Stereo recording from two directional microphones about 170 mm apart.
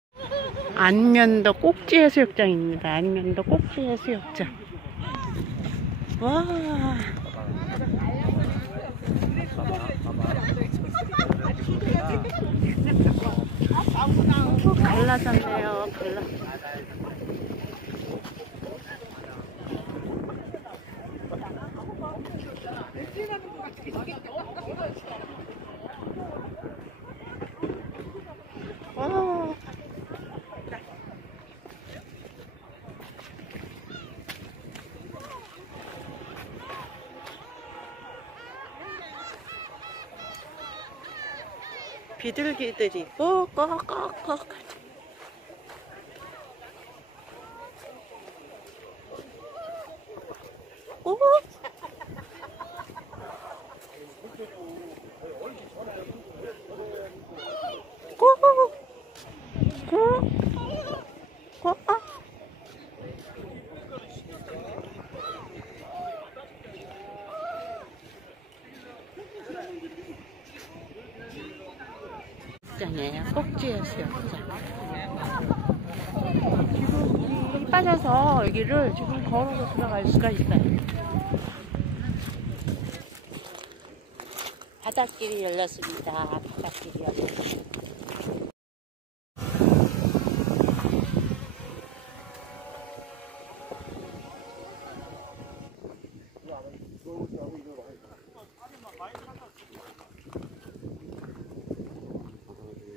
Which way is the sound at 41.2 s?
20° right (ahead or behind).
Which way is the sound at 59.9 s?
5° left (ahead or behind).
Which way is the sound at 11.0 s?
65° left (ahead or behind).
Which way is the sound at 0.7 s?
Centre (ahead or behind).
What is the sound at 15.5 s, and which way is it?
Speech, centre (ahead or behind).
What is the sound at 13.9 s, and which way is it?
Speech, 50° left (ahead or behind).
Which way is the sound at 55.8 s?
45° right (ahead or behind).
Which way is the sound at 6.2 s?
Centre (ahead or behind).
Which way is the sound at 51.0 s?
Centre (ahead or behind).